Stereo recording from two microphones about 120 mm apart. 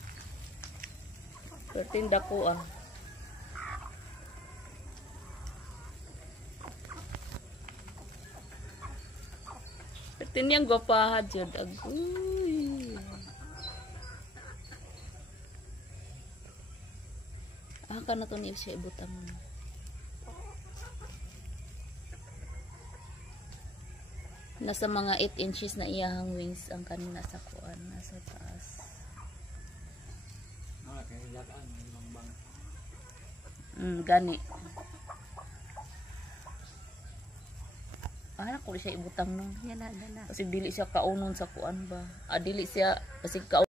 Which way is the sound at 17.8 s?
65° left (ahead or behind).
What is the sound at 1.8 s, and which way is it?
Speech, 65° left (ahead or behind).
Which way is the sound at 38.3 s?
20° left (ahead or behind).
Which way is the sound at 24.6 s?
65° left (ahead or behind).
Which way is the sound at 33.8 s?
15° left (ahead or behind).